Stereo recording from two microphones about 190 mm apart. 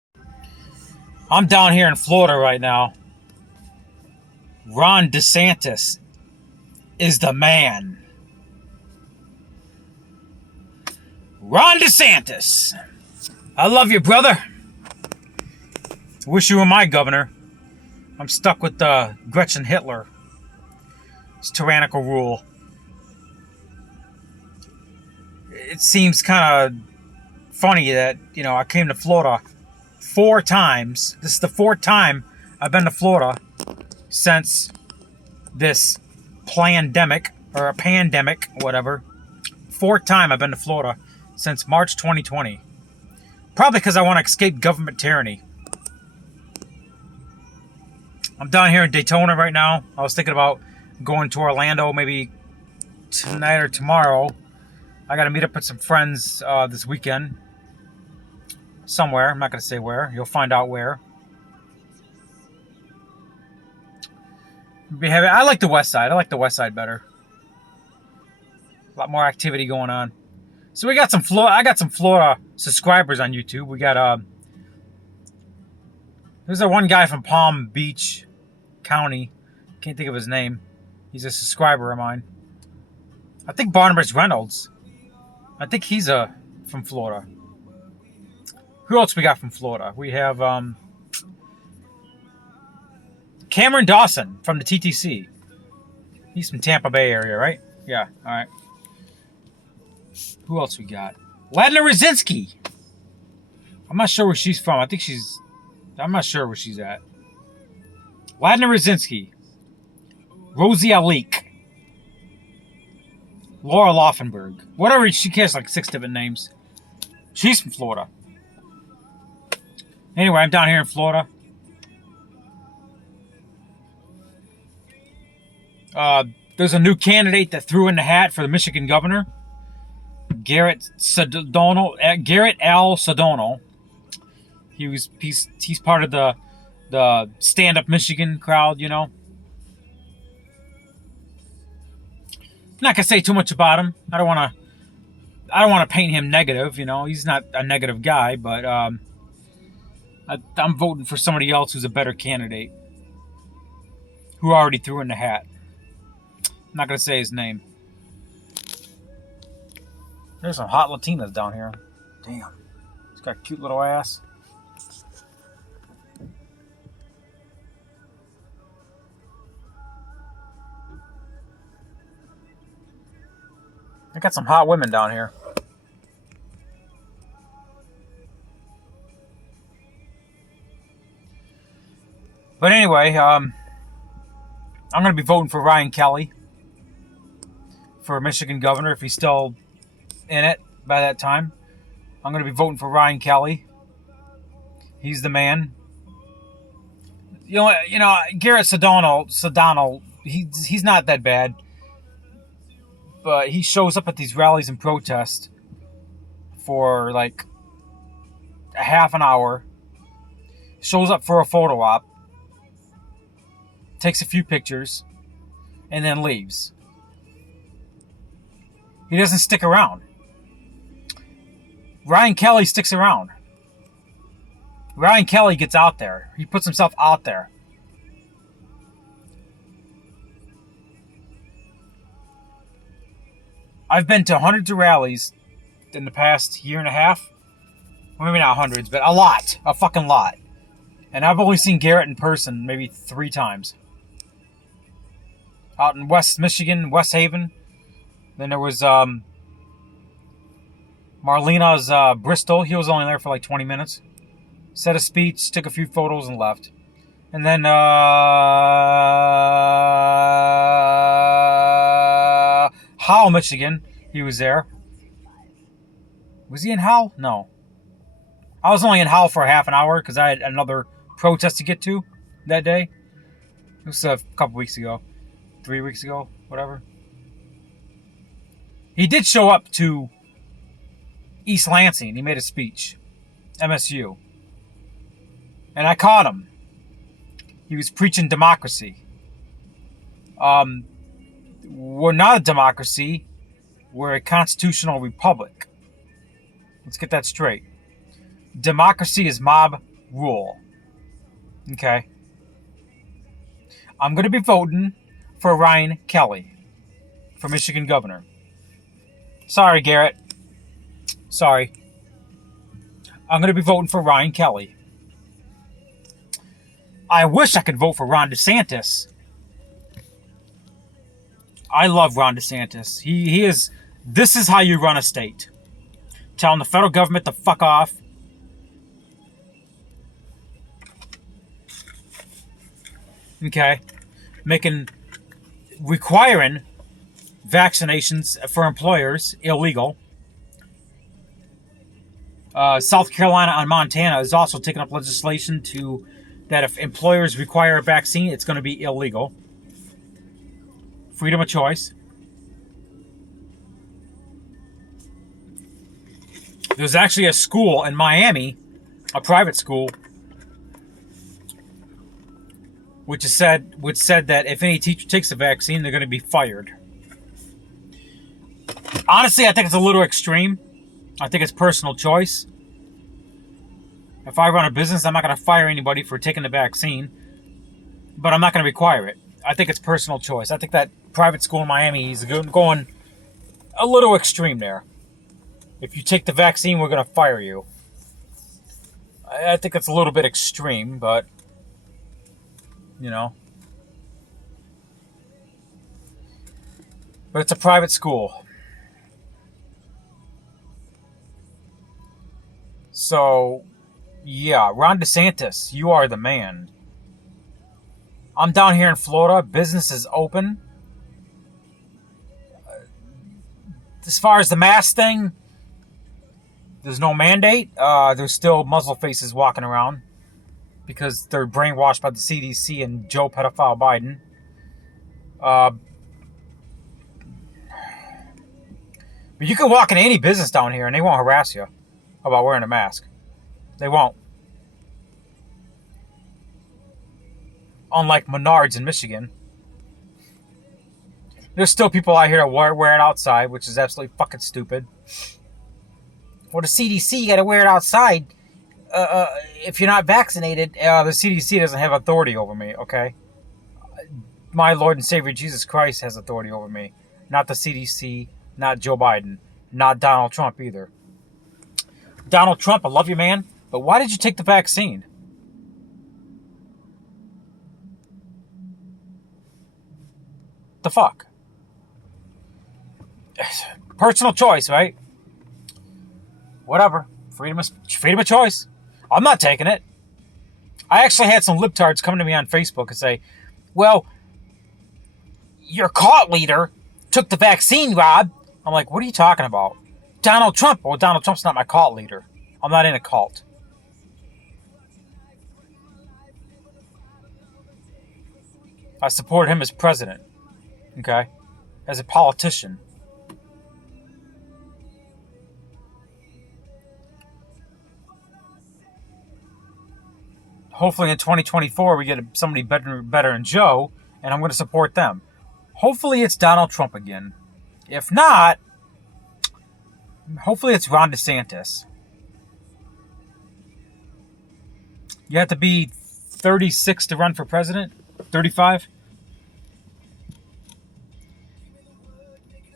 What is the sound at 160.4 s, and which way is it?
A man's voice, centre (ahead or behind).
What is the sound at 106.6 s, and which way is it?
Speech, 5° right (ahead or behind).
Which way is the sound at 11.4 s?
5° left (ahead or behind).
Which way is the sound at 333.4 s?
Centre (ahead or behind).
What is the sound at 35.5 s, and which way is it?
A man's voice, centre (ahead or behind).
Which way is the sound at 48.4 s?
Centre (ahead or behind).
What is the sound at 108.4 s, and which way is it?
Speech, 5° right (ahead or behind).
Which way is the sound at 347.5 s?
Centre (ahead or behind).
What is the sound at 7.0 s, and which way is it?
Speech, 10° left (ahead or behind).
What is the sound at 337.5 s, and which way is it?
Speech, centre (ahead or behind).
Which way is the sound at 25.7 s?
Centre (ahead or behind).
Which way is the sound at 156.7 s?
5° right (ahead or behind).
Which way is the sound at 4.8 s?
5° left (ahead or behind).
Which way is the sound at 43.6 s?
Centre (ahead or behind).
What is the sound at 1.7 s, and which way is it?
Speech, 5° left (ahead or behind).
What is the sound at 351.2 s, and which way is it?
Speech, centre (ahead or behind).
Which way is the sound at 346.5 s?
Centre (ahead or behind).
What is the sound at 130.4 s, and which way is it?
Speech, 5° right (ahead or behind).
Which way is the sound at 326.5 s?
5° right (ahead or behind).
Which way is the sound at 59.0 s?
Centre (ahead or behind).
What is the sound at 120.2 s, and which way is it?
Speech, 5° right (ahead or behind).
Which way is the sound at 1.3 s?
15° left (ahead or behind).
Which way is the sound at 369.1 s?
10° right (ahead or behind).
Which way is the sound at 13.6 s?
10° left (ahead or behind).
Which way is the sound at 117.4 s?
5° right (ahead or behind).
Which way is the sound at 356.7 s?
5° right (ahead or behind).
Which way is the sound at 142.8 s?
5° right (ahead or behind).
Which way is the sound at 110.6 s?
5° right (ahead or behind).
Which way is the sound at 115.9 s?
5° right (ahead or behind).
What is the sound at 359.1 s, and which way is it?
Speech, centre (ahead or behind).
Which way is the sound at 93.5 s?
Centre (ahead or behind).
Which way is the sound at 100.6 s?
5° right (ahead or behind).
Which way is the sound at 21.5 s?
Centre (ahead or behind).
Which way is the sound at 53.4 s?
5° left (ahead or behind).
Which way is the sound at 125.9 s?
5° right (ahead or behind).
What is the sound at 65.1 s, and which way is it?
Speech, centre (ahead or behind).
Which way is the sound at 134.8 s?
5° right (ahead or behind).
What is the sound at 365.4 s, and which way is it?
Speech, 5° right (ahead or behind).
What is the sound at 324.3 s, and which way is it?
Speech, centre (ahead or behind).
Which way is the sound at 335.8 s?
5° right (ahead or behind).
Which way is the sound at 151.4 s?
5° right (ahead or behind).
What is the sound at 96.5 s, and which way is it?
Speech, centre (ahead or behind).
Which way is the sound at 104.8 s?
5° right (ahead or behind).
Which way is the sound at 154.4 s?
5° right (ahead or behind).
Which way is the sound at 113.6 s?
5° right (ahead or behind).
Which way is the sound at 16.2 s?
Centre (ahead or behind).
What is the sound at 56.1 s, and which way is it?
Speech, centre (ahead or behind).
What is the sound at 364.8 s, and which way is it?
Speech, 30° left (ahead or behind).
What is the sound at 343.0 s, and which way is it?
Speech, centre (ahead or behind).